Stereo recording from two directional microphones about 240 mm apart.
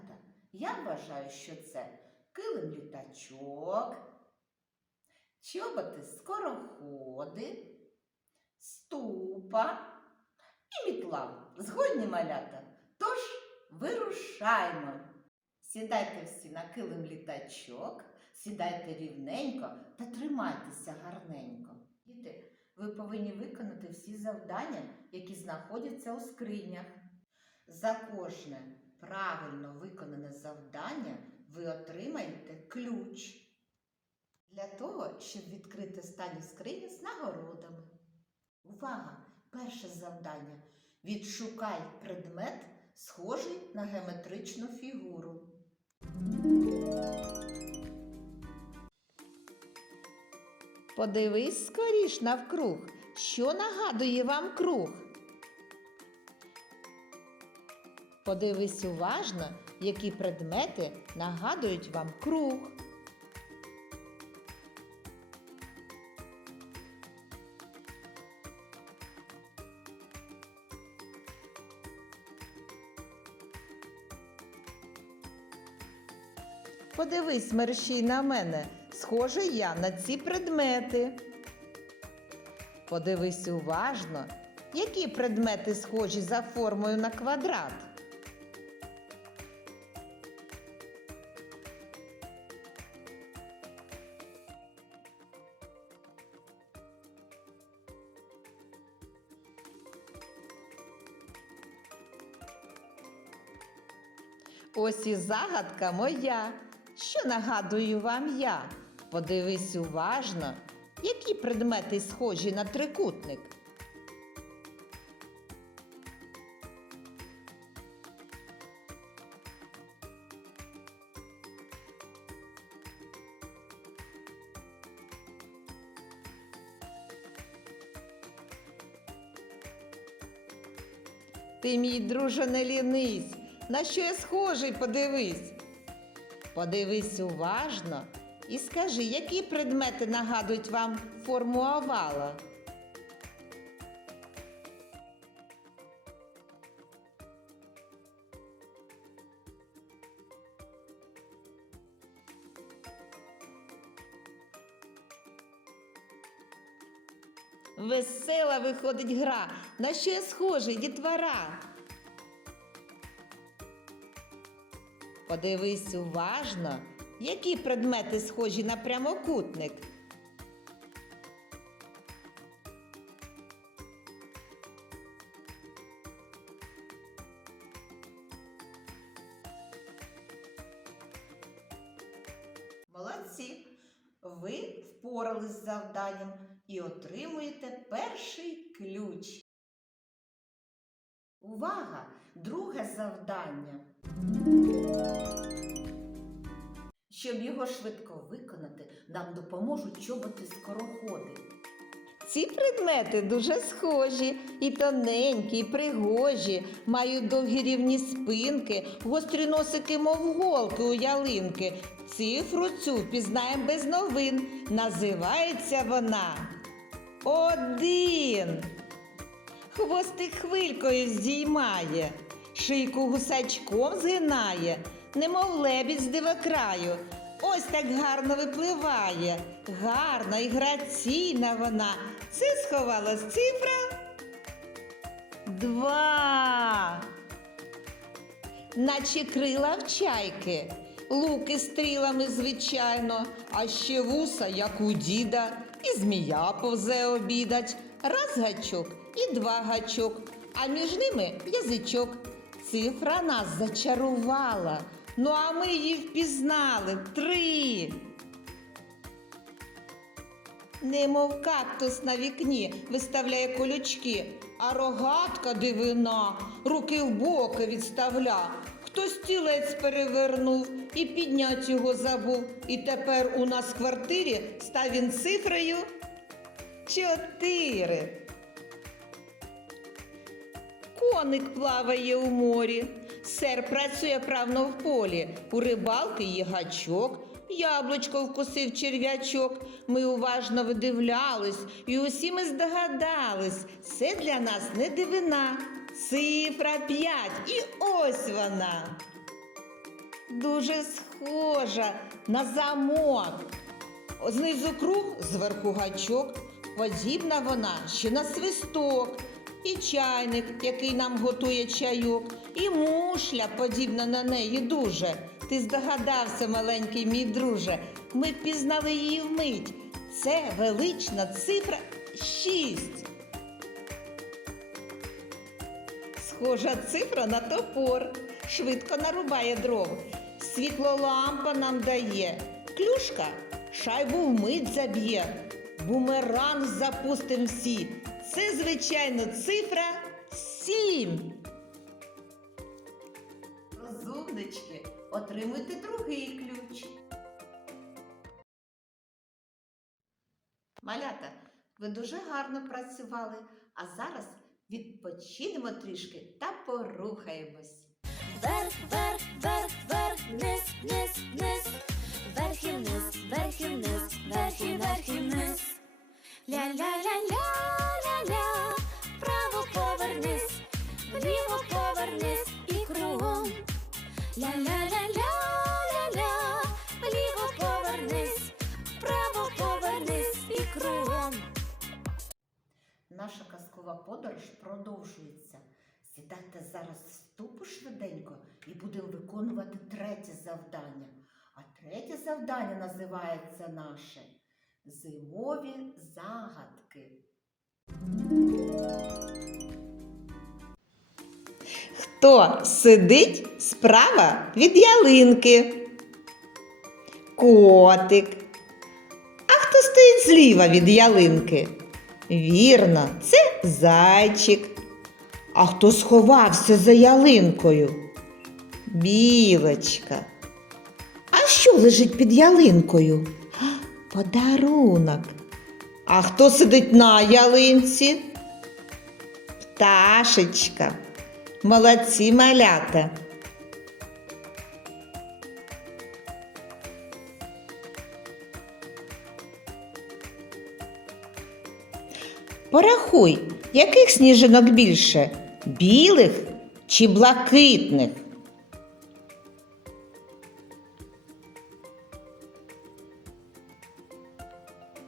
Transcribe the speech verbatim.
Я вважаю, що це килим-літачок, чоботи-скороходи, ступа і мітла. Згодні, малята? Тож вирушаймо! Сідайте всі на килим-літачок, сідайте рівненько та тримайтеся гарненько. Діти, ви повинні виконати всі завдання, які знаходяться у скринях. За кожне правильно виконане завдання ви отримаєте ключ для того, щоб відкрити останню скриню з нагородами. Увага! Перше завдання. Відшукай предмет, схожий на геометричну фігуру. Подивись скоріш навкруг, що нагадує вам круг. Подивись уважно, які предмети нагадують вам круг. Подивись мерщій на мене, схожий я на ці предмети. Подивись уважно, які предмети схожі за формою на квадрат. Ось і загадка моя. Що нагадую вам я? Подивись уважно, які предмети схожі на трикутник. Ти, мій друже, не лінись, на що я схожий, подивись. Подивись уважно і скажи, які предмети нагадують вам форму овала. Весела виходить гра, на що я схожий, дітвора. Подивись уважно, які предмети схожі на прямокутник. Молодці! Ви впорались з завданням і отримуєте перший ключ. Увага! Друге завдання. Щоб його швидко виконати, нам допоможуть чоботи-скороходи. Ці предмети дуже схожі, і тоненькі, і пригожі, мають довгі рівні спинки, гострі носики, мов голки у ялинки. Цифру цю пізнаємо без новин. Називається вона один. Хвостик хвилькою здіймає, шийку гусачком згинає, немов лебідь з дивокраю. Ось так гарно випливає, гарна і граційна вона. Це сховалась цифра два. наче крила в чайки, луки стрілами, звичайно, а ще вуса, як у діда, і змія повзе обідать. Раз гачок і два гачок, а між ними язичок. Цифра нас зачарувала, ну а ми її впізнали. Три. Немов кактус на вікні виставляє колючки, а рогатка дивина, руки в боки відставля. Хтось стілець перевернув і піднять його забув. І тепер у нас в квартирі став він цифрою чотири. Коник плаває у морі, сер працює вправно в полі. У рибалки є гачок, яблучко вкусив черв'ячок. Ми уважно видивлялись, і усі ми здогадались. Це для нас не дивина. Цифра п'ять, і ось вона. Дуже схожа на замок. Знизу круг, зверху гачок. Подібна вона ще на свисток. І чайник, який нам готує чайок. І мушля, подібна на неї дуже. Ти здогадався, маленький мій друже. Ми впізнали її вмить. Це велична цифра шість. Схожа цифра на топор. Швидко нарубає дров. Світлолампа нам дає. Клюшка шайбу вмить заб'є. Бумеранг запустим всі. Це, звичайно, цифра сім. Розумнички, отримуйте другий ключ. Малята, ви дуже гарно працювали, а зараз відпочинемо трішки та порухаємось. Вверх, вверх, вверх, вверх, вниз, вниз, вниз. Вверх і вниз, вверх і вниз, вверх і вверх і вниз. Ля-ля-ля-ля-ля-ля, вправо повернись, вліво повернись і кругом. Ля-ля-ля-ля-ля-ля, вліво повернись, вправо повернись і кругом. Наша казкова подорож продовжується. Сідайте зараз в ступу швиденько і будемо виконувати третє завдання. А третє завдання називається наше «Зимові загадки». Хто сидить справа від ялинки? Котик. А хто стоїть зліва від ялинки? Вірно, це зайчик. А хто сховався за ялинкою? Білочка. А що лежить під ялинкою? Подарунок. А хто сидить на ялинці? Пташечка. Молодці, малята. Порахуй, яких сніжинок більше? Білих чи блакитних?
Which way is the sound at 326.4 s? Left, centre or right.
Left.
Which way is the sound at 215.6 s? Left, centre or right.
Left.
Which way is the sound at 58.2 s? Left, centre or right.
Centre.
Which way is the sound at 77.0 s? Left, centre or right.
Centre.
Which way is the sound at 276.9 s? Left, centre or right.
Left.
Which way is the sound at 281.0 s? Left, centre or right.
Left.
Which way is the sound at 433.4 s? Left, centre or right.
Centre.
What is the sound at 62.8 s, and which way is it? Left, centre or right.
Music, centre.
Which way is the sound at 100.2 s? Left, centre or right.
Centre.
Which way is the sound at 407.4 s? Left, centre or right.
Left.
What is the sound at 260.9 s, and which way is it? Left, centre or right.
A woman's voice, left.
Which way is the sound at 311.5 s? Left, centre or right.
Left.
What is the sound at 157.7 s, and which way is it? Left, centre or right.
A woman's voice, left.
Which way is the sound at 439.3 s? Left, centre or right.
Centre.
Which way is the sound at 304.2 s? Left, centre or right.
Left.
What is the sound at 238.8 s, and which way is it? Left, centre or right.
Speech, left.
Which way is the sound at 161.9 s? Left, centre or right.
Centre.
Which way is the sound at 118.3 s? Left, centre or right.
Centre.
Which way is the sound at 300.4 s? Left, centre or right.
Left.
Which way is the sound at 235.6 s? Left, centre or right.
Left.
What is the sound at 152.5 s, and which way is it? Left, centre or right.
Music, centre.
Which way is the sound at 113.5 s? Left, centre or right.
Centre.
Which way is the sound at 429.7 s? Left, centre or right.
Left.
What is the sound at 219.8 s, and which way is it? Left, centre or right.
Speech, left.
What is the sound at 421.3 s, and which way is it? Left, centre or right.
A woman's voice, left.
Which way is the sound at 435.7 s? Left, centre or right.
Centre.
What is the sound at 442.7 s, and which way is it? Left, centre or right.
Speech, left.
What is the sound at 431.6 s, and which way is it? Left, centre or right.
Speech, left.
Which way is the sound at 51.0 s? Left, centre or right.
Centre.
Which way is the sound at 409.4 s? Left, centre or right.
Left.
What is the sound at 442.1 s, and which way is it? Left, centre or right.
Music, left.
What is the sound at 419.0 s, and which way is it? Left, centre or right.
Speech, left.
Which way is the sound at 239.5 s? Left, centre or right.
Left.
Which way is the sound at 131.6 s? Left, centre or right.
Centre.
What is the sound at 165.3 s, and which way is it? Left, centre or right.
A woman's voice, left.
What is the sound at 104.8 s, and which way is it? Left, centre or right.
A woman's voice, centre.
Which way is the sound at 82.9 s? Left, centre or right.
Centre.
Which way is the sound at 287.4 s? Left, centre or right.
Left.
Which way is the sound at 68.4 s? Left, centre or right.
Centre.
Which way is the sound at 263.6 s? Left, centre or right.
Left.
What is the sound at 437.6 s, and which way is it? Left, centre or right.
Music, centre.